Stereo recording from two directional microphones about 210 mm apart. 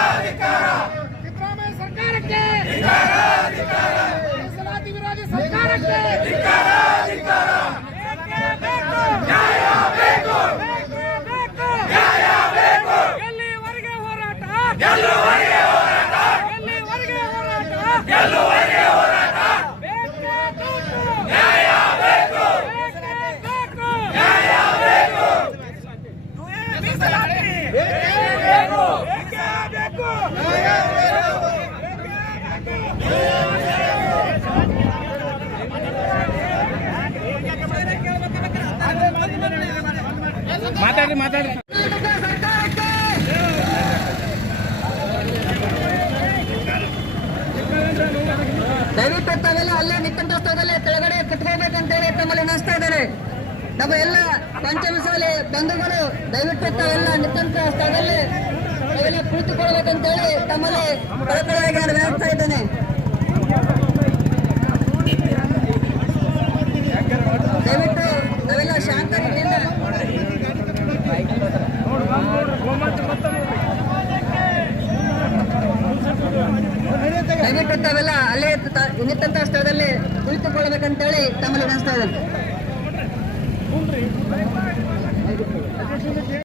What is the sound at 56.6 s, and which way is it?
Speech, 5° left (ahead or behind).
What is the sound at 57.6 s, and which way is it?
Speech, 30° left (ahead or behind).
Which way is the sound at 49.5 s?
20° left (ahead or behind).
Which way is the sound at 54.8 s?
45° right (ahead or behind).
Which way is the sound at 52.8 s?
5° right (ahead or behind).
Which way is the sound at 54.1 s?
25° right (ahead or behind).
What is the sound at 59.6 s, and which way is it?
Speech, 25° left (ahead or behind).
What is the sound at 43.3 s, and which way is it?
Vehicle, 55° right (ahead or behind).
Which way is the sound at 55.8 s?
35° right (ahead or behind).